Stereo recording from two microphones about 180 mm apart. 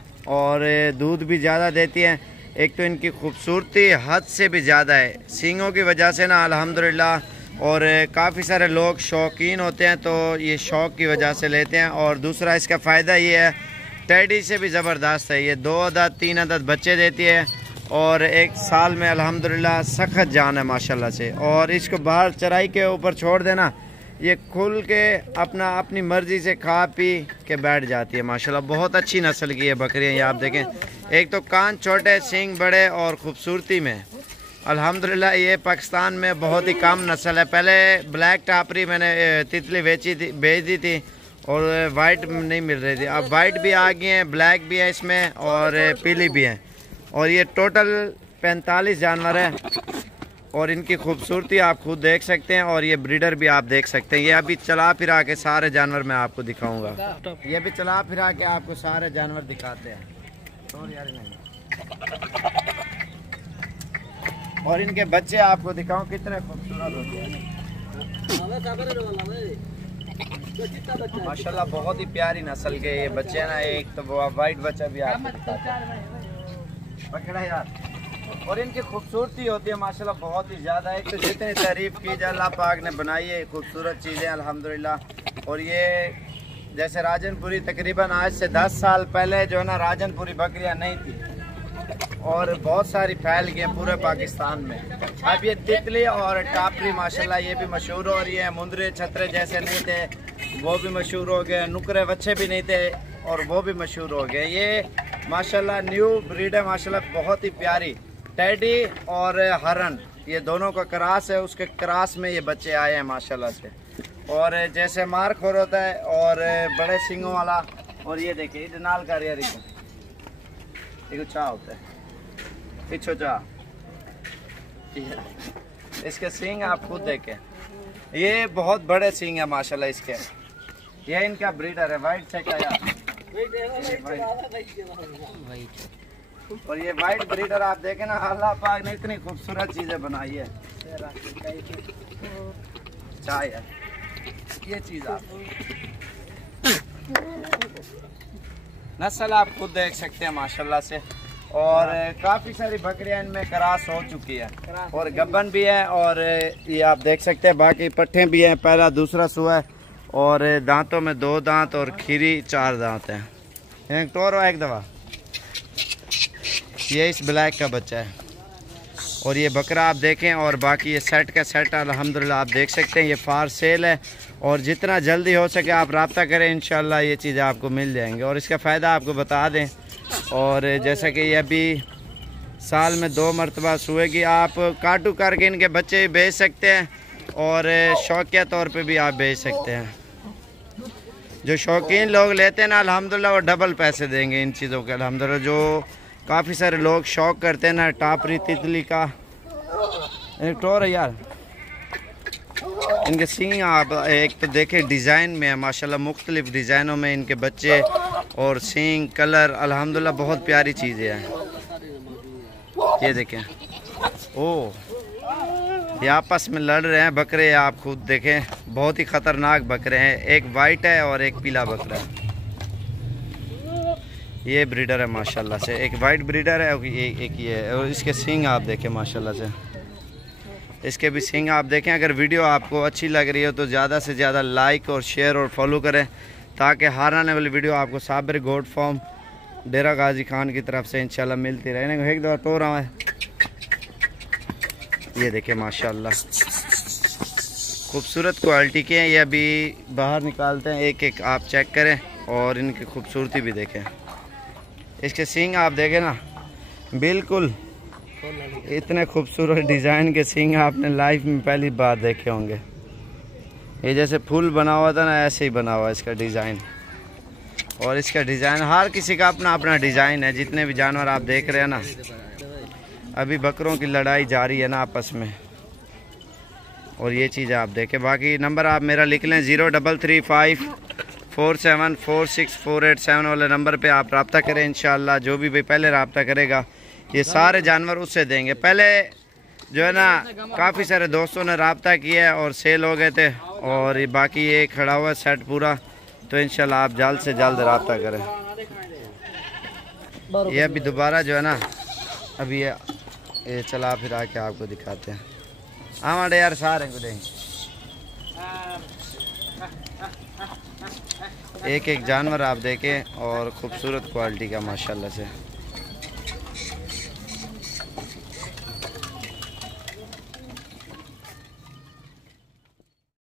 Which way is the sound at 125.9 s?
Centre (ahead or behind).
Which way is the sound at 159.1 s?
20° left (ahead or behind).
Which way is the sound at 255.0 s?
Centre (ahead or behind).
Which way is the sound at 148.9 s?
Centre (ahead or behind).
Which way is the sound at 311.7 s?
Centre (ahead or behind).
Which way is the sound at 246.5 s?
30° right (ahead or behind).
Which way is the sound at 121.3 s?
Centre (ahead or behind).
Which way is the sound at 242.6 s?
5° right (ahead or behind).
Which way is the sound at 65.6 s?
10° right (ahead or behind).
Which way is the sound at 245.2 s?
Centre (ahead or behind).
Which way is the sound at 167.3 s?
Centre (ahead or behind).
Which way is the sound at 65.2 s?
30° right (ahead or behind).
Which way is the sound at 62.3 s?
15° left (ahead or behind).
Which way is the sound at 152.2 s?
15° left (ahead or behind).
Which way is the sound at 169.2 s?
Centre (ahead or behind).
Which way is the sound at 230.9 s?
Centre (ahead or behind).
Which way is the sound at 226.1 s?
10° right (ahead or behind).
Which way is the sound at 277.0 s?
5° right (ahead or behind).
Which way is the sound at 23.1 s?
5° left (ahead or behind).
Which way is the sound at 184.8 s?
Centre (ahead or behind).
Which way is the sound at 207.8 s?
Centre (ahead or behind).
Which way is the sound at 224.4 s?
Centre (ahead or behind).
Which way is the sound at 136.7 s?
Centre (ahead or behind).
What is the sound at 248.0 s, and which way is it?
Speech, centre (ahead or behind).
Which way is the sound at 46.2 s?
5° right (ahead or behind).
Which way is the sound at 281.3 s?
5° left (ahead or behind).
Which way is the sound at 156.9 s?
35° left (ahead or behind).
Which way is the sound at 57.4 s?
20° left (ahead or behind).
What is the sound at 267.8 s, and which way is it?
Speech, 5° left (ahead or behind).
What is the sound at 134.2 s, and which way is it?
Speech, 45° right (ahead or behind).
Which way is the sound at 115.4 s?
5° right (ahead or behind).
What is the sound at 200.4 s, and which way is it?
Speech, 10° left (ahead or behind).